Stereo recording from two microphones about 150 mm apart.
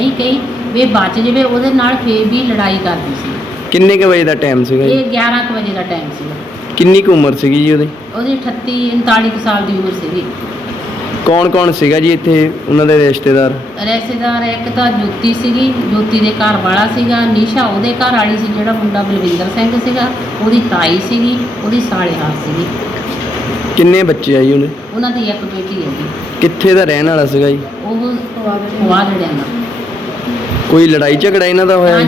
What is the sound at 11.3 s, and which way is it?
A man's voice, 30° left (ahead or behind).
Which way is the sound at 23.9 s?
20° left (ahead or behind).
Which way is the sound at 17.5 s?
5° right (ahead or behind).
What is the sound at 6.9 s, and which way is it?
A man's voice, 25° left (ahead or behind).